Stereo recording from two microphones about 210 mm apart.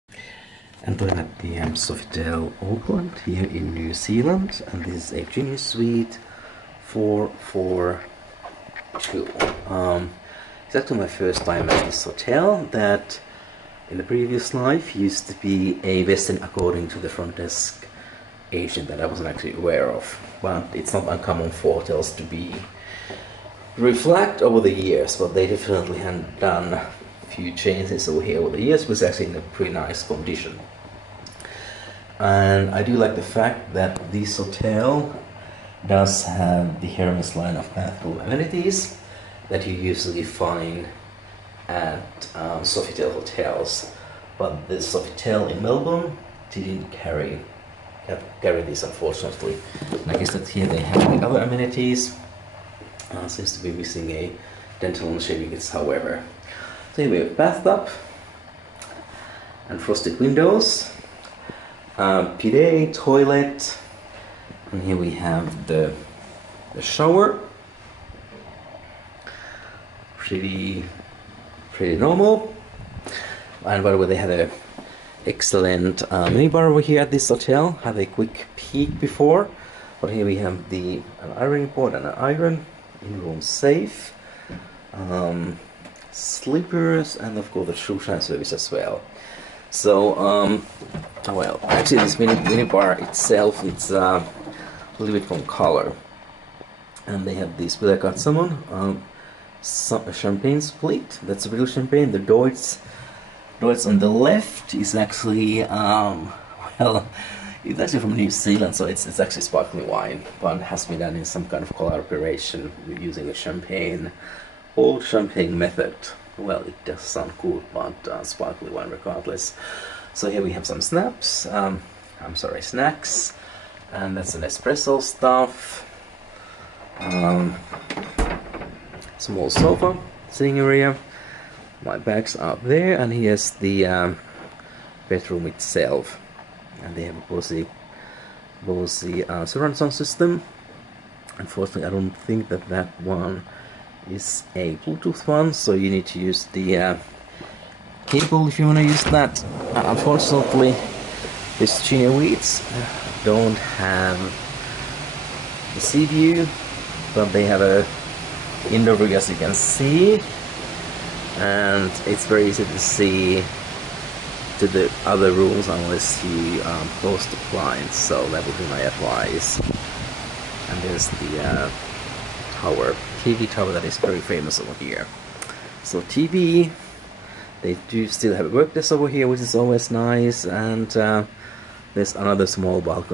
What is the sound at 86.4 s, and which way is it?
Speech, 10° right (ahead or behind).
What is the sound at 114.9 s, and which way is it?
Speech, 15° right (ahead or behind).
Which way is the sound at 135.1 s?
15° right (ahead or behind).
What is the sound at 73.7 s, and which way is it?
Speech, 15° right (ahead or behind).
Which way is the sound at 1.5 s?
15° right (ahead or behind).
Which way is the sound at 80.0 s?
15° right (ahead or behind).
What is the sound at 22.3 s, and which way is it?
Speech, 15° right (ahead or behind).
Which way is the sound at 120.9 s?
10° right (ahead or behind).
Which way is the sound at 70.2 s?
15° right (ahead or behind).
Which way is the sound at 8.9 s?
10° right (ahead or behind).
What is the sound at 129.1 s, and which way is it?
Speech, 5° left (ahead or behind).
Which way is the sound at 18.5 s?
15° right (ahead or behind).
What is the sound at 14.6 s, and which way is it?
Speech, 15° right (ahead or behind).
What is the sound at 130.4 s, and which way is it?
Speech, 15° right (ahead or behind).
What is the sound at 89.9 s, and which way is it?
Speech, 5° left (ahead or behind).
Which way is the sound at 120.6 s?
5° left (ahead or behind).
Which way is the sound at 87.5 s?
5° left (ahead or behind).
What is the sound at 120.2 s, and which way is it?
Speech, 15° right (ahead or behind).